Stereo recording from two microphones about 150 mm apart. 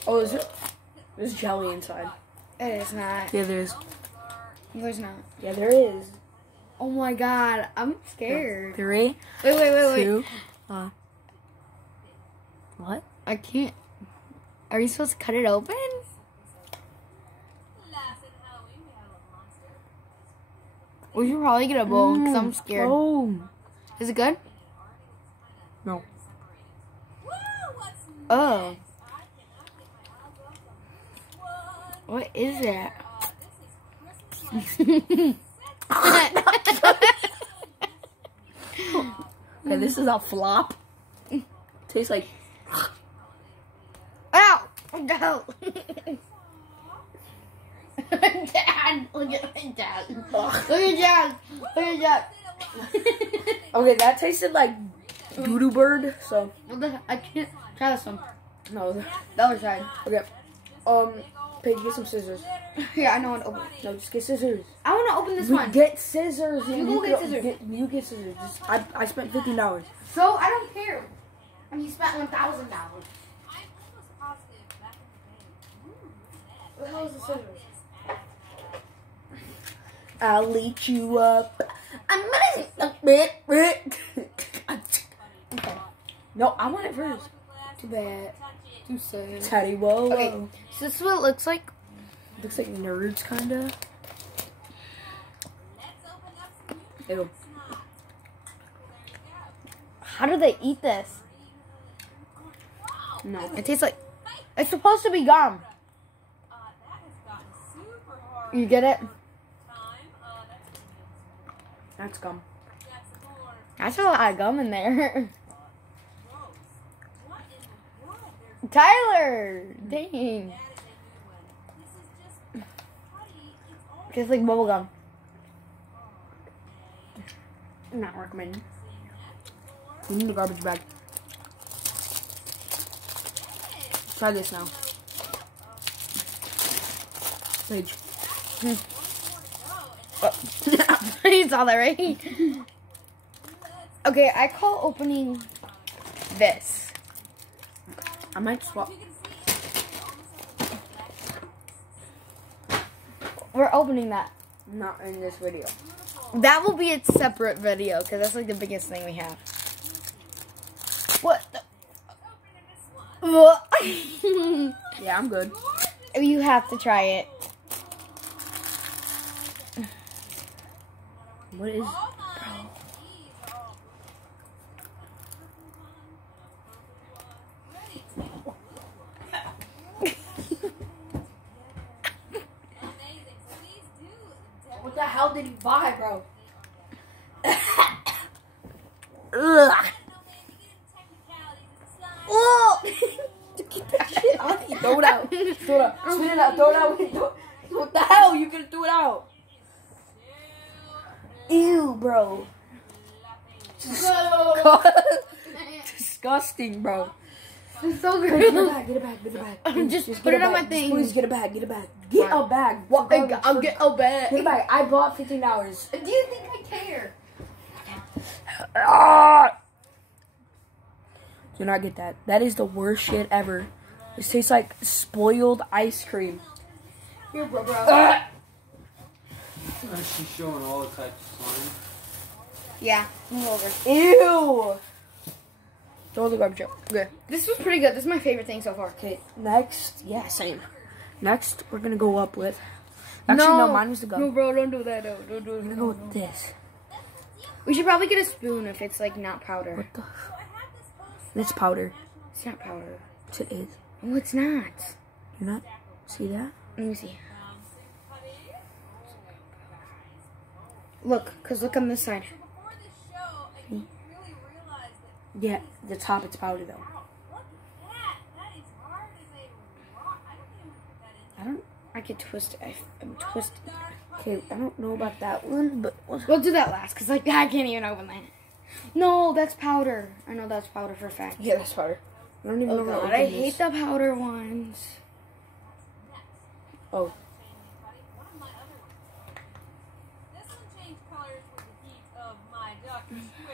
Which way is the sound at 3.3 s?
15° right (ahead or behind).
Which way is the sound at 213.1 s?
5° right (ahead or behind).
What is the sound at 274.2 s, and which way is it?
Speech, 25° right (ahead or behind).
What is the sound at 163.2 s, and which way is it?
Speech, centre (ahead or behind).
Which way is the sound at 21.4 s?
15° left (ahead or behind).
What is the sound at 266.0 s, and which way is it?
A woman's voice, 25° right (ahead or behind).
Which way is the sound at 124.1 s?
5° left (ahead or behind).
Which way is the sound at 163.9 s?
15° left (ahead or behind).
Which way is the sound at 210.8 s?
25° right (ahead or behind).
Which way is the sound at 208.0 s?
Centre (ahead or behind).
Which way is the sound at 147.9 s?
25° right (ahead or behind).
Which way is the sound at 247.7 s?
10° left (ahead or behind).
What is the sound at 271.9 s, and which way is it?
Speech, 10° left (ahead or behind).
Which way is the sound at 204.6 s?
25° right (ahead or behind).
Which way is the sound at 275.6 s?
5° right (ahead or behind).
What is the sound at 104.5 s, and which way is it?
A woman's voice, 10° left (ahead or behind).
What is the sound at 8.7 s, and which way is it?
Speech, 15° right (ahead or behind).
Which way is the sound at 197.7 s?
35° right (ahead or behind).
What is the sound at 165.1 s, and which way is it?
Speech, 20° right (ahead or behind).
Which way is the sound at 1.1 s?
20° right (ahead or behind).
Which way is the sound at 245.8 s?
30° right (ahead or behind).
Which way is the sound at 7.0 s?
5° left (ahead or behind).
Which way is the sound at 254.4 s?
10° left (ahead or behind).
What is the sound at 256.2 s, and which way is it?
A woman's voice, 20° right (ahead or behind).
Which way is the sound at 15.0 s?
15° left (ahead or behind).